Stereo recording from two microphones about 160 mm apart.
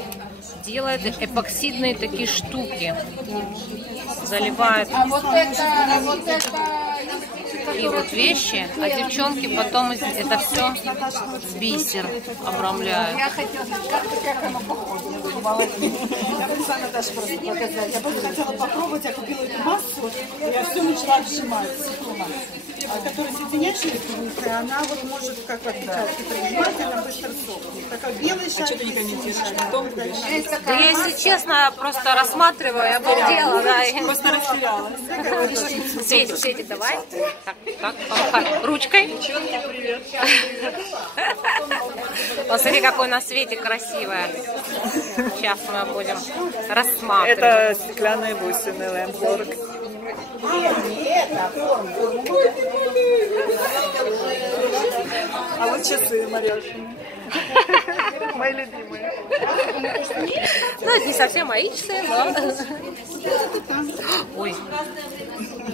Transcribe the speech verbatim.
Делает эпоксидные такие штуки. Заливает. А вот это, вот это... И вот вещи, а девчонки потом это все бисер обрамляют. Я хотела, как оно похоже. Я специально даже просто показать. Я просто хотела попробовать, я купила эту массу, и я все начала отжимать. Которая соединяющая, она вот может как отпечатки прижимать, она быстро сохнет. Такая белая шарик. А что ты не комментируешь? Да я, если честно, просто рассматриваю, я обалдела, да. Просто растерялась. Светик, Светик, давай. Так, так, помахай. Ручкой. Привет. Посмотри, какой на свете красивая. Сейчас мы будем рассматривать. Это стеклянные бусины Лэмпорг. А вот часы Марьяшины. Мои любимые. Ну, это не совсем мои часы, но... Ой.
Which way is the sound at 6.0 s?
25° left (ahead or behind).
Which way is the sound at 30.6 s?
15° left (ahead or behind).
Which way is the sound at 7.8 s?
10° left (ahead or behind).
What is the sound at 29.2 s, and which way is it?
Speech, 50° left (ahead or behind).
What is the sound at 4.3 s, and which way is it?
Speech, 10° left (ahead or behind).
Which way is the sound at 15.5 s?
25° left (ahead or behind).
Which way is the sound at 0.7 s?
10° left (ahead or behind).